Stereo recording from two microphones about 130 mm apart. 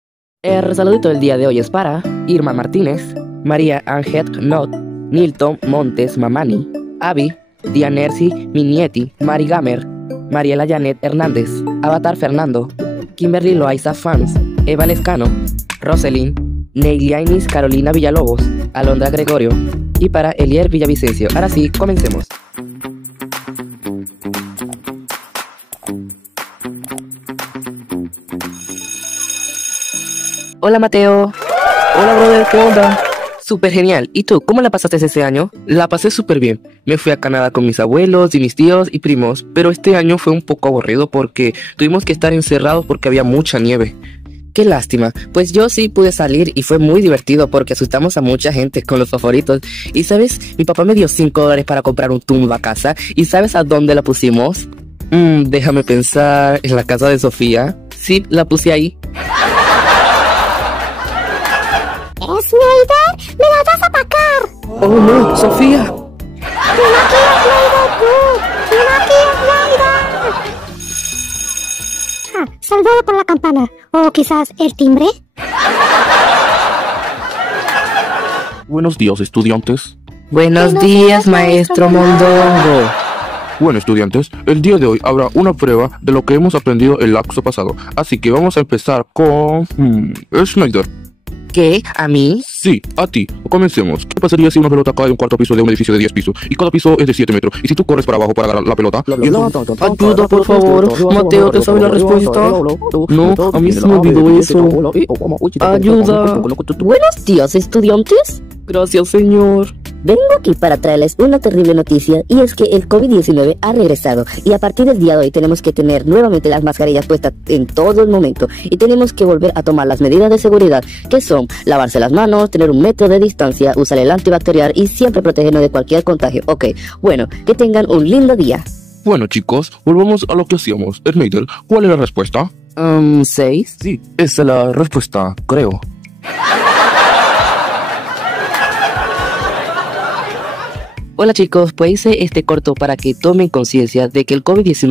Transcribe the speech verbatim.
El saludito del día de hoy es para Irma Martínez, María Ángel Knott, Nilton Montes Mamani, Avi, Dianercy Minietti, Mari Gamer, Mariela Janet Hernández, Avatar Fernando, Kimberly Loaiza Fans, Eva Lescano, Roselyn, Neilianis Carolina Villalobos, Alondra Gregorio y para Elier Villavicencio. Ahora sí, comencemos. Hola Mateo. Hola brother, ¿qué onda? Súper genial. ¿Y tú, cómo la pasaste ese año? La pasé súper bien. Me fui a Canadá con mis abuelos y mis tíos y primos, pero este año fue un poco aburrido porque tuvimos que estar encerrados porque había mucha nieve. Qué lástima, pues yo sí pude salir y fue muy divertido porque asustamos a mucha gente con los favoritos. Y sabes, mi papá me dio cinco dólares para comprar un tumba a casa. ¿Y sabes a dónde la pusimos? Mmm, déjame pensar, ¿en la casa de Sofía? Sí, la puse ahí. Snyder, me la vas a atacar. Oh no, Sofía. Ven aquí, Snyder, tú. Ven aquí, Snyder. Ah, salvado por la campana. O quizás el timbre. Buenos días, estudiantes. Buenos, Buenos días, días, maestro Mondongo. Bueno, estudiantes, el día de hoy habrá una prueba de lo que hemos aprendido el lapso pasado. Así que vamos a empezar con... Hmm, Snyder. ¿Qué? ¿A mí? Sí, a ti. Comencemos. ¿Qué pasaría si una pelota cae en un cuarto piso de un edificio de diez pisos y cada piso es de siete metros? Y si tú corres para abajo para agarrar la pelota... Ayuda, por favor. Mateo, ¿te sabe la respuesta? No, a mí se me olvidó eso. Ayuda. Buenos días, estudiantes. Gracias, señor. Vengo aquí para traerles una terrible noticia, y es que el COVID diecinueve ha regresado, y a partir del día de hoy tenemos que tener nuevamente las mascarillas puestas en todo el momento, y tenemos que volver a tomar las medidas de seguridad, que son lavarse las manos, tener un metro de distancia, usar el antibacterial y siempre protegernos de cualquier contagio. Ok, bueno, que tengan un lindo día. Bueno chicos, volvamos a lo que hacíamos. Snyder, ¿cuál es la respuesta? Um, ¿seis? Sí, esa es la respuesta, creo. Hola chicos, pues hice este corto para que tomen conciencia de que el COVID diecinueve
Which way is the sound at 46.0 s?
20° right (ahead or behind).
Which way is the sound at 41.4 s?
10° right (ahead or behind).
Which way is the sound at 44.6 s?
10° right (ahead or behind).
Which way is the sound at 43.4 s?
Centre (ahead or behind).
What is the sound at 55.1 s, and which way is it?
Speech, 10° right (ahead or behind).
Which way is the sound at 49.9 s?
20° right (ahead or behind).